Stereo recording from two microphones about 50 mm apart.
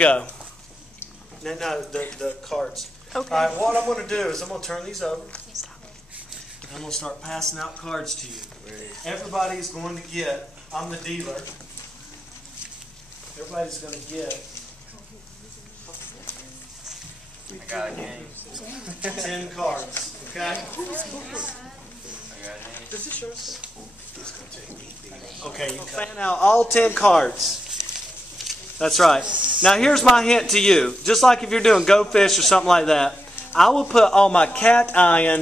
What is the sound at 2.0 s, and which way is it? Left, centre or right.
Speech, centre.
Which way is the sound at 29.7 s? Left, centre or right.
Centre.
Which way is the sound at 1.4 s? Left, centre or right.
Centre.